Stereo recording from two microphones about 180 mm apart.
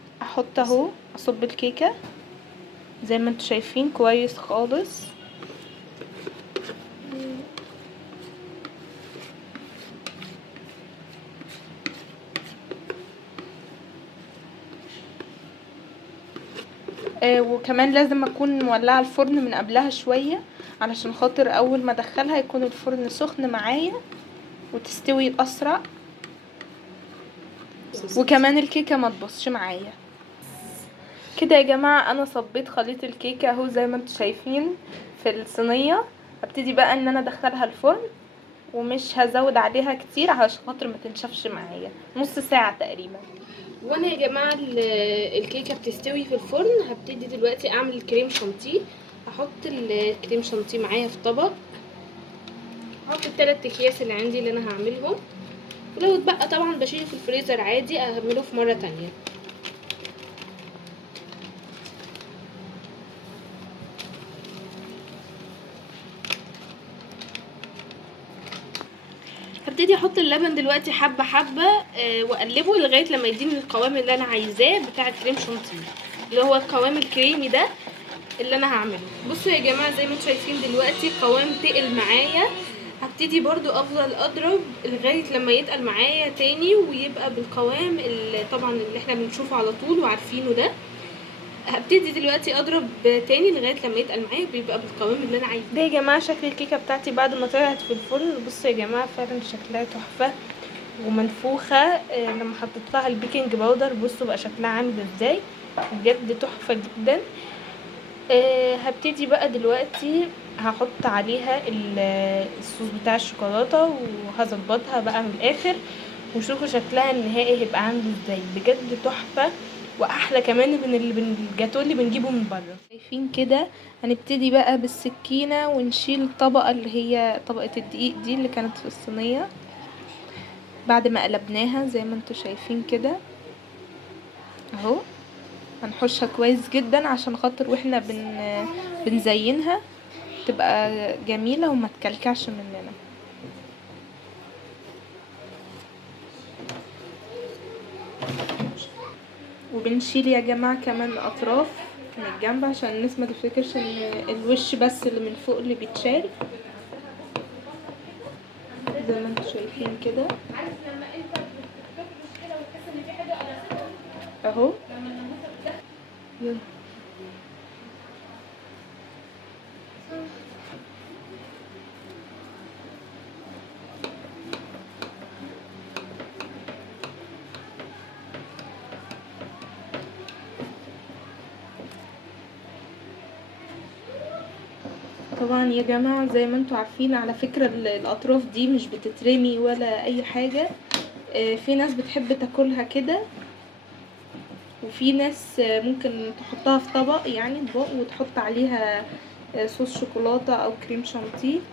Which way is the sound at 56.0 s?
55° right (ahead or behind).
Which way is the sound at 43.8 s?
55° right (ahead or behind).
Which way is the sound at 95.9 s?
Centre (ahead or behind).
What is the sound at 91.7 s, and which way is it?
A woman's voice, 55° right (ahead or behind).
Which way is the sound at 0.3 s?
Centre (ahead or behind).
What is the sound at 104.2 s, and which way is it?
Speech, 5° left (ahead or behind).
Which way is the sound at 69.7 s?
35° right (ahead or behind).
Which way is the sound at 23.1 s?
Centre (ahead or behind).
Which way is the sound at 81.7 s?
55° right (ahead or behind).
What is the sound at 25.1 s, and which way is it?
A woman's voice, centre (ahead or behind).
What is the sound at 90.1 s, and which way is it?
A woman's voice, 50° right (ahead or behind).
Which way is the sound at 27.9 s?
5° left (ahead or behind).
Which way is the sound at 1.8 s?
5° left (ahead or behind).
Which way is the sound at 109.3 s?
Centre (ahead or behind).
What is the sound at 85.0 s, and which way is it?
A woman's voice, 55° right (ahead or behind).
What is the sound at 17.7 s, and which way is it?
Speech, 5° left (ahead or behind).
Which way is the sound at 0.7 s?
20° left (ahead or behind).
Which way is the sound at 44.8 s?
55° right (ahead or behind).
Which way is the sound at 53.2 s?
60° right (ahead or behind).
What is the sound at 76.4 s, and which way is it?
A woman's voice, 45° right (ahead or behind).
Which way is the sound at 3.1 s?
Centre (ahead or behind).